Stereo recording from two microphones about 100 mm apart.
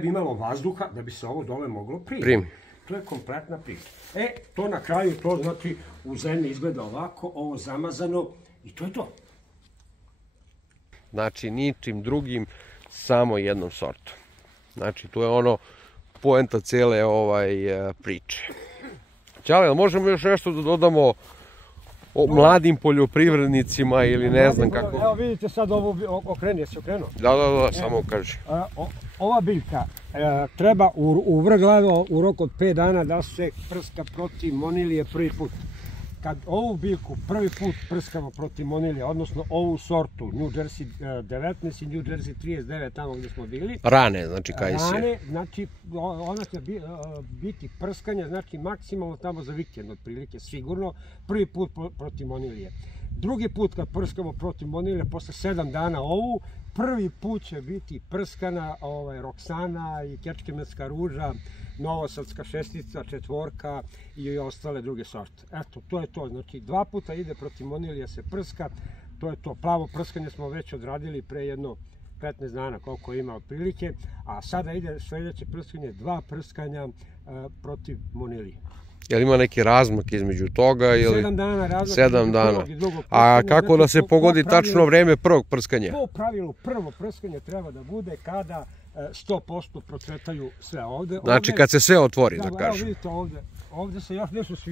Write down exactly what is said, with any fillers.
imalo vazduha da bi se ovo dole moglo primiti. Primi. To je kompletna priča. E, to na kraju, to znači u zemlji izgleda ovako, ovo zamazano i to je to. Znači, ničim drugim, samo jednom sortom. Znači, to je ono poenta cele ovaj priče. Ćale, možemo još nešto da dodamo o mladim poljoprivrednicima ili ne znam kako? Evo vidite sad ovu, okreni, jesi okrenuo? Da, da, da, samo kaži. Ova biljka treba u vrh u roku od pet dana da se prska protiv monilije prvi put. Kad ovu biljku prvi put prskamo protiv monilije, odnosno ovu sortu New Jersey devetnaest i New Jersey trideset devet, tamo gdje smo bili. Rane, znači kajsije. Rane, znači ona će biti prskanja, znači maksimalno tamo za vikend, otprilike, sigurno, prvi put protiv monilije. Drugi put kad prskamo protiv monilije, posle sedam dana ovu, prvi put će biti prskana Roksana i Kečkemenska ruža, Novosadska šestica, četvorka i ostale druge sorte. Eto, to je to. Znači, dva puta ide protiv monilija se prska, to je to. Plavo prskanje smo već odradili pre jedno petnaest dana, koliko ima otprilike, a sada ide sljedeće prskanje, dva prskanja protiv monilije. Je li ima neki razmak između toga? Sedam dana razmak. Sedam dana. A kako da se pogodi tačno vreme prvog prskanja? Po pravilu prvo prskanje treba da bude kada sto posto procvetaju sve ovde. Znači kad se sve otvori, da kažem. Evo vidite ovde, ovde se još nešto svi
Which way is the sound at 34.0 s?
45° right (ahead or behind).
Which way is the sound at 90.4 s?
15° left (ahead or behind).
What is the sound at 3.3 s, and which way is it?
Speech, 65° left (ahead or behind).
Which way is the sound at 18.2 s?
15° left (ahead or behind).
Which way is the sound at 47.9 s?
5° left (ahead or behind).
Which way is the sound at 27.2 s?
10° left (ahead or behind).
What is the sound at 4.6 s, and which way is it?
Speech, 15° left (ahead or behind).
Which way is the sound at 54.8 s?
10° left (ahead or behind).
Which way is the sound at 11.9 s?
20° left (ahead or behind).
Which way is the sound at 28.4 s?
5° left (ahead or behind).